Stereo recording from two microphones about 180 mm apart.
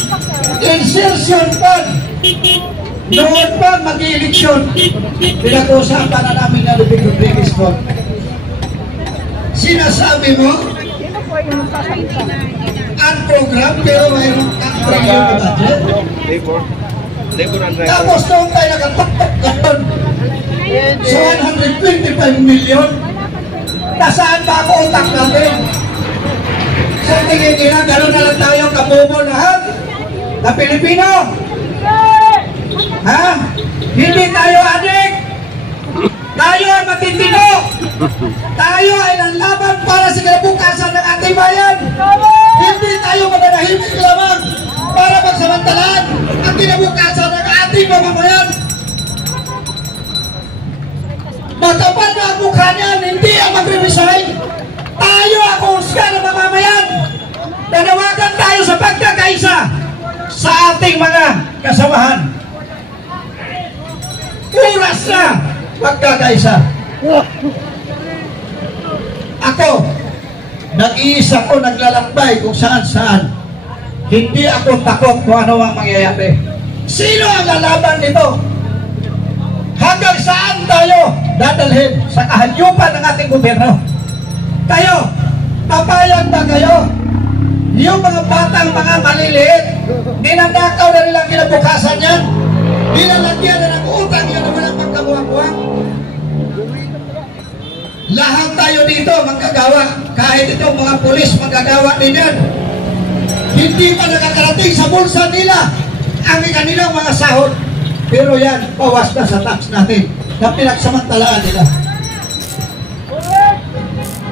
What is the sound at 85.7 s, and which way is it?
A man's voice, 15° left (ahead or behind).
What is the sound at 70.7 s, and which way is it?
A man's voice, 5° left (ahead or behind).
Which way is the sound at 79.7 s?
5° left (ahead or behind).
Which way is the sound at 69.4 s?
5° left (ahead or behind).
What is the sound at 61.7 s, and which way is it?
A man's voice, 15° right (ahead or behind).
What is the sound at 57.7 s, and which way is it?
Music, 10° right (ahead or behind).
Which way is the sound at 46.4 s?
55° left (ahead or behind).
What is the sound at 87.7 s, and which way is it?
A man's voice, 15° left (ahead or behind).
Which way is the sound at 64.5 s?
5° left (ahead or behind).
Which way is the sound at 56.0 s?
15° right (ahead or behind).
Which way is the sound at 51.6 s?
30° left (ahead or behind).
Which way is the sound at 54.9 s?
15° right (ahead or behind).